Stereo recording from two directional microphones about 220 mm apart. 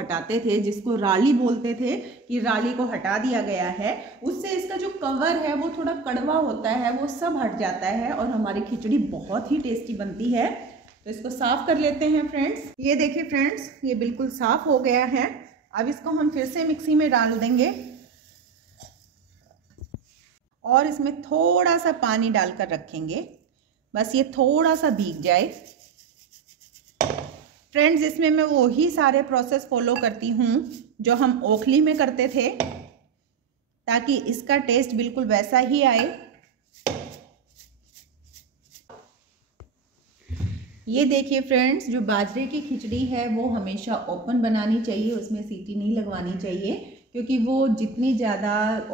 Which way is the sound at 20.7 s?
60° right (ahead or behind).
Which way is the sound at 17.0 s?
55° right (ahead or behind).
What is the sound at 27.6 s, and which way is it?
A woman's voice, 70° right (ahead or behind).